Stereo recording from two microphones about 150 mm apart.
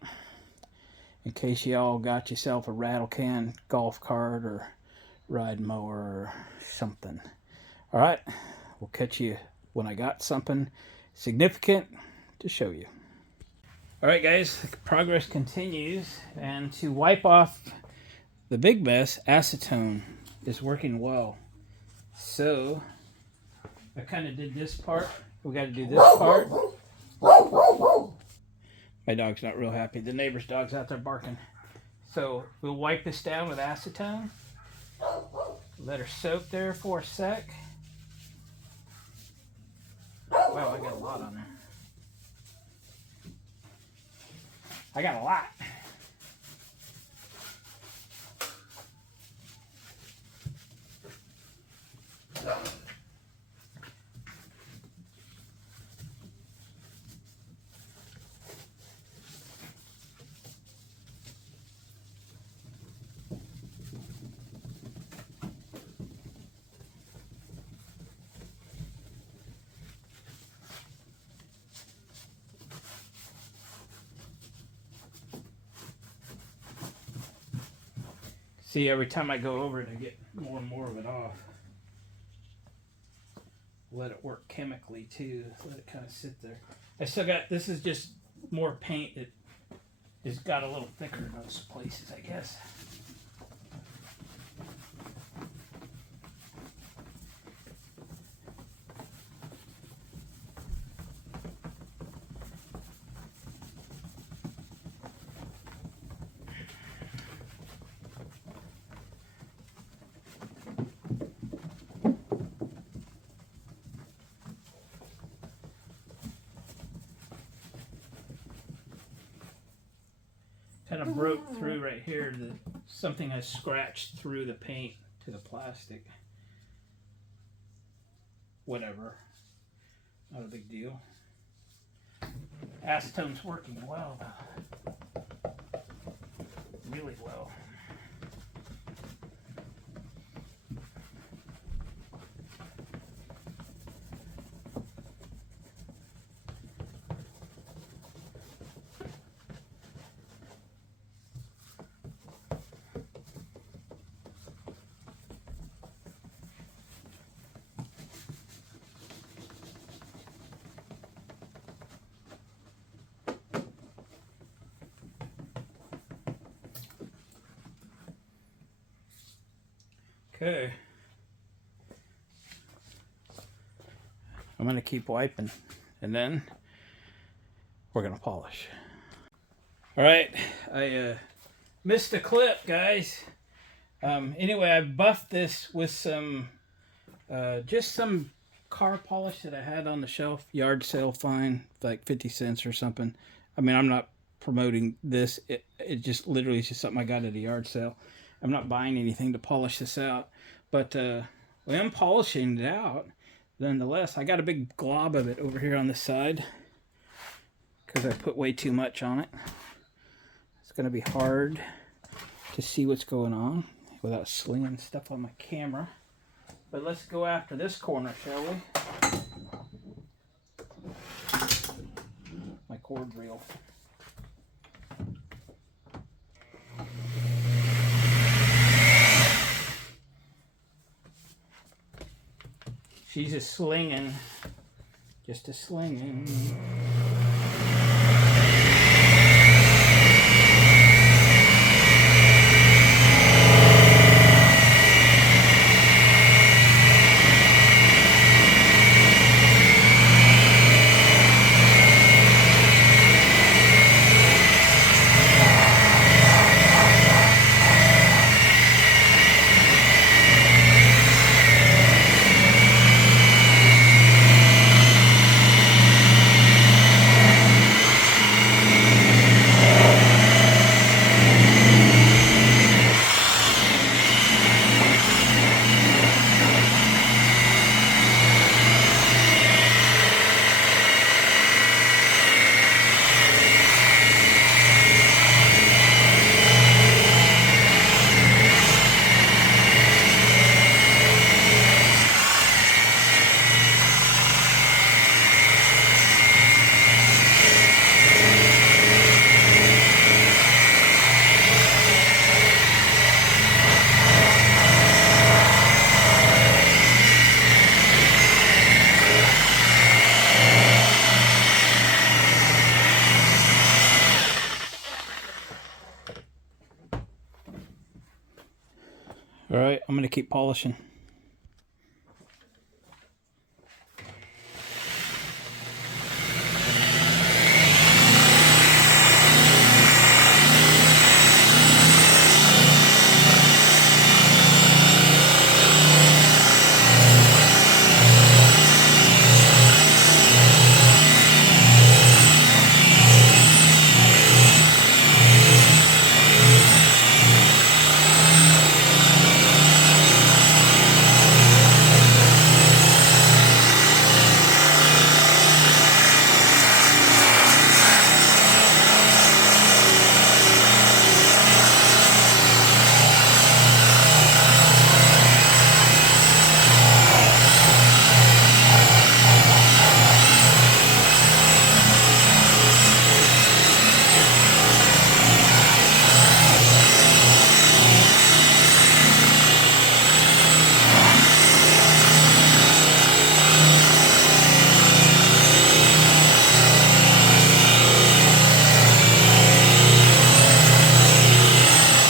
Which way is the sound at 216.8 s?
15° right (ahead or behind).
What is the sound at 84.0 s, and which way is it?
Speech, 80° right.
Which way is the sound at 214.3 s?
90° right.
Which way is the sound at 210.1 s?
25° right (ahead or behind).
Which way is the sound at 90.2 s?
25° right (ahead or behind).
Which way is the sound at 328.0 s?
30° right (ahead or behind).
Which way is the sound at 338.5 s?
25° right (ahead or behind).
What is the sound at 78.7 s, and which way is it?
Speech, 30° left (ahead or behind).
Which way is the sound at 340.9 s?
30° right (ahead or behind).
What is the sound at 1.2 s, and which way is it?
Speech, 25° right (ahead or behind).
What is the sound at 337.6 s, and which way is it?
Vehicle, 25° right (ahead or behind).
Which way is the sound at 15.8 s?
10° right (ahead or behind).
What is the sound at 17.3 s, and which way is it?
Speech, 60° right (ahead or behind).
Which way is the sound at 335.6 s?
35° right (ahead or behind).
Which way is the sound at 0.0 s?
30° right (ahead or behind).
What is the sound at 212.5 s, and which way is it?
Speech, 35° right (ahead or behind).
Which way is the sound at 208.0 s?
10° right (ahead or behind).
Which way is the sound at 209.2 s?
20° right (ahead or behind).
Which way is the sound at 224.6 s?
5° right (ahead or behind).